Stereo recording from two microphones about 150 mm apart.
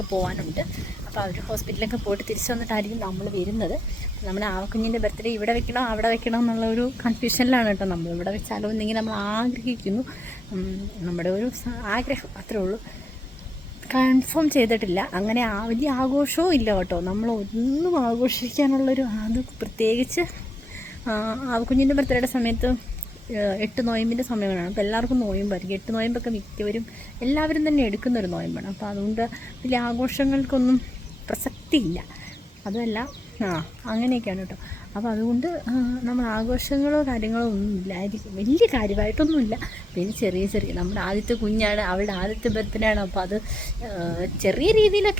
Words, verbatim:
പോകാനുണ്ട്. അപ്പോൾ അവർ ഹോസ്പിറ്റലൊക്കെ പോയിട്ട് തിരിച്ചു വന്നിട്ടായിരിക്കും നമ്മൾ വരുന്നത്. നമ്മുടെ ആവക്കുഞ്ഞിൻ്റെ ബർത്ത്ഡേ ഇവിടെ വെക്കണോ അവിടെ വെക്കണോ എന്നുള്ളൊരു കൺഫ്യൂഷനിലാണ് കേട്ടോ. നമ്മൾ ഇവിടെ വെച്ചാലോ എന്നെങ്കിൽ നമ്മൾ ആഗ്രഹിക്കുന്നു. നമ്മുടെ ഒരു ആഗ്രഹം അത്രേ ഉള്ളൂ, കൺഫേം ചെയ്തിട്ടില്ല. അങ്ങനെ വലിയ ആഘോഷവും ഇല്ല കേട്ടോ. നമ്മളൊന്നും ആഘോഷിക്കാനുള്ളൊരു അത് പ്രത്യേകിച്ച് ആവക്കുഞ്ഞിൻ്റെ ബർത്ത്ഡേയുടെ സമയത്ത് എട്ട് നോയമ്പിൻ്റെ സമയമാണ്. അപ്പോൾ എല്ലാവർക്കും നോയമ്പായിരിക്കും. എട്ട് നോയമ്പൊക്കെ മിക്കവരും എല്ലാവരും തന്നെ എടുക്കുന്നൊരു നോയമ്പാണ്. അപ്പോൾ അതുകൊണ്ട് വലിയ ആഘോഷങ്ങൾക്കൊന്നും പ്രസക്തിയില്ല. അതുമല്ല ആ അങ്ങനെയൊക്കെയാണ് കേട്ടോ. അപ്പോൾ അതുകൊണ്ട് നമ്മൾ ആഘോഷങ്ങളോ കാര്യങ്ങളോ ഒന്നും ഇല്ലായിരിക്കും, വലിയ കാര്യമായിട്ടൊന്നുമില്ല. പിന്നെ ചെറിയ ചെറിയ നമ്മുടെ ആദ്യത്തെ കുഞ്ഞാണ്, അവളുടെ ആദ്യത്തെ ബർത്ത്ഡേ ആണ്. അപ്പോൾ അത് ചെറിയ രീതിയിലൊക്കെ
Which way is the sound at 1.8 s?
15° left (ahead or behind).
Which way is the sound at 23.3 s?
10° left (ahead or behind).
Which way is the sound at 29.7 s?
15° left (ahead or behind).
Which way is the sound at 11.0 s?
10° left (ahead or behind).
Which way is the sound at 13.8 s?
10° left (ahead or behind).